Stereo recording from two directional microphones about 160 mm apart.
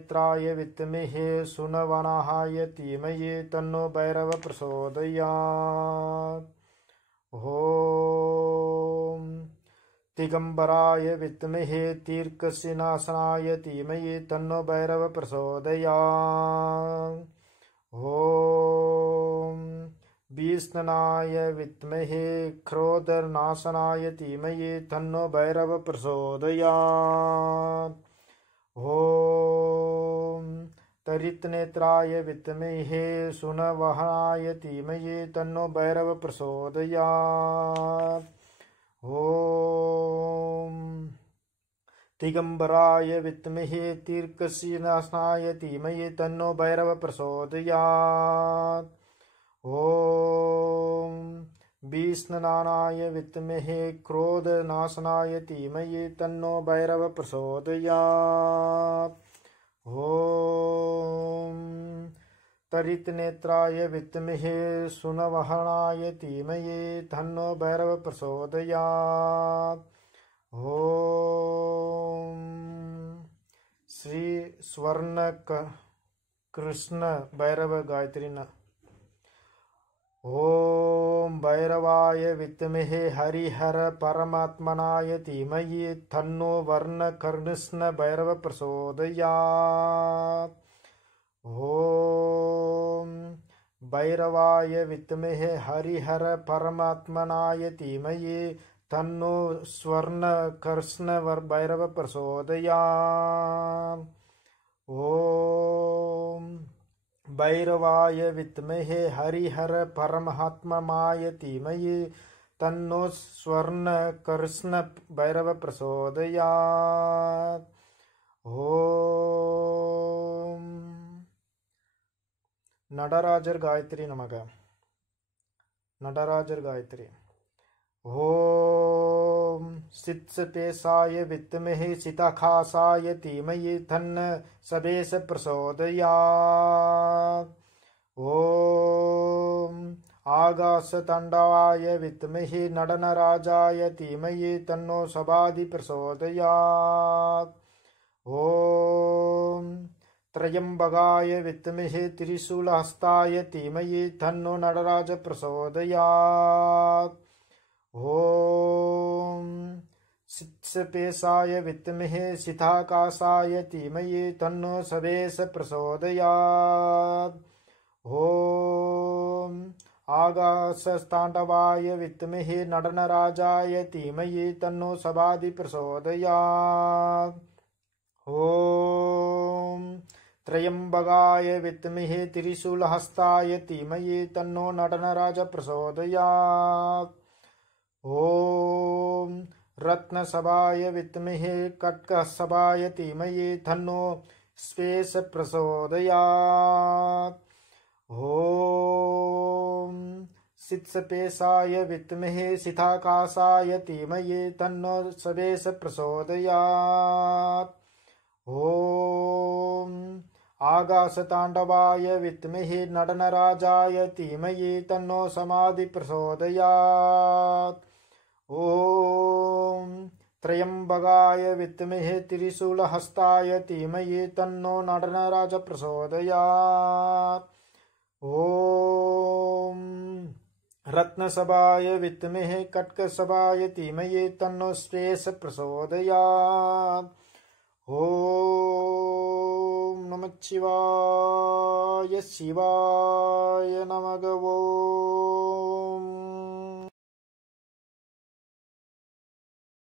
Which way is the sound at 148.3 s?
45° right (ahead or behind).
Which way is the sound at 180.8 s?
20° right (ahead or behind).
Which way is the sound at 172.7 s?
35° right (ahead or behind).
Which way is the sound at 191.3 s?
20° right (ahead or behind).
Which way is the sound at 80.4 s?
20° right (ahead or behind).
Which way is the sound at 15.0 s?
35° right (ahead or behind).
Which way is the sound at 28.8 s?
40° right (ahead or behind).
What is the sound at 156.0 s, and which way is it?
Speech, 40° right (ahead or behind).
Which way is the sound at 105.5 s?
40° right (ahead or behind).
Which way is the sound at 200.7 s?
20° right (ahead or behind).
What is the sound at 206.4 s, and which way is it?
Mantra, 40° right (ahead or behind).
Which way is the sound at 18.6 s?
40° right (ahead or behind).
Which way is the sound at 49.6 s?
40° right (ahead or behind).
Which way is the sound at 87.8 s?
30° right (ahead or behind).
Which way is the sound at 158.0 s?
40° right (ahead or behind).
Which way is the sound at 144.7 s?
45° right (ahead or behind).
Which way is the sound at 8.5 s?
20° right (ahead or behind).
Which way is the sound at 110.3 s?
35° right (ahead or behind).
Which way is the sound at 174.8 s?
40° right (ahead or behind).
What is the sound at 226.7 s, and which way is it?
Mantra, 35° right (ahead or behind).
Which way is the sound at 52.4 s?
20° right (ahead or behind).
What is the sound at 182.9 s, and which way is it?
Speech, 30° right (ahead or behind).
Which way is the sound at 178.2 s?
40° right (ahead or behind).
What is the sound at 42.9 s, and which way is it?
Mantra, 35° right (ahead or behind).